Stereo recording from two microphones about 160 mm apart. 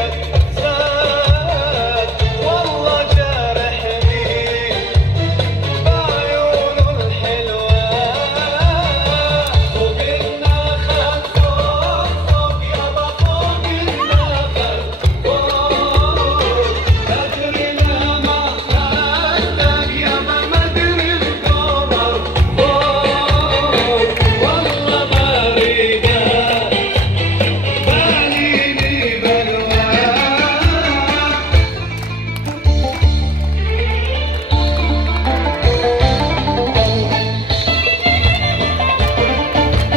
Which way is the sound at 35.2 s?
20° left (ahead or behind).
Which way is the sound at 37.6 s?
35° right (ahead or behind).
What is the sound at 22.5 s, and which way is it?
Music, 5° right (ahead or behind).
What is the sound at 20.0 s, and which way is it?
Music, 20° right (ahead or behind).